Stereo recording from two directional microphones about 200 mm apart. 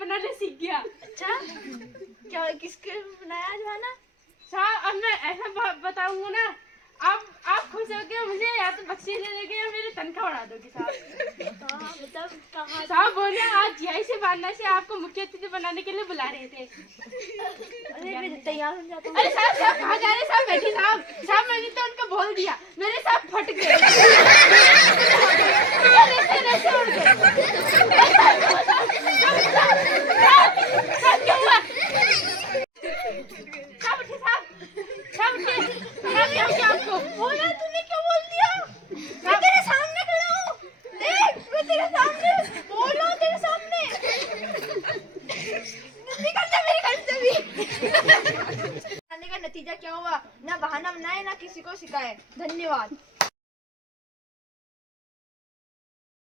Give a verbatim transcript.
बनाने सीख गया। अच्छा क्या किसके बनाया जो है ना साहब, अब मैं ऐसा बताऊंगा ना, आप आप खुश हो गए मुझे या तो बक्से ले लेके या मेरी तनख्वाह बढ़ा दोगे साहब। हाँ मतलब कहाँ साहब बोले आज यही से बांधना से आपको मुख्य अतिथि बनाने के लिए बुला रहे थे। अरे मैं तैयार हो जाता हूँ। अरे साहब साहब कहाँ जा रहे साहब, बैठे साहब साहब मैंने तो उनको बोल दिया, मेरे साहब फट गए। बोला तूने क्या बोल दिया? मैं तेरे सामने खड़ा हूँ, देख मैं तेरे सामने बोल रहा हूँ, तेरे सामने निकल जा मेरे घर से भी। आने का नतीजा क्या हुआ? ना बहाना बनाए ना किसी को सिखाए। धन्यवाद।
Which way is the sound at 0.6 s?
5° left (ahead or behind).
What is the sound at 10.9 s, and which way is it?
Speech, 55° left (ahead or behind).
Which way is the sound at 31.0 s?
5° left (ahead or behind).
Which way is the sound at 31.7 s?
45° left (ahead or behind).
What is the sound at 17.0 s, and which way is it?
Speech, 55° left (ahead or behind).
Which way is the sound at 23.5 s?
45° left (ahead or behind).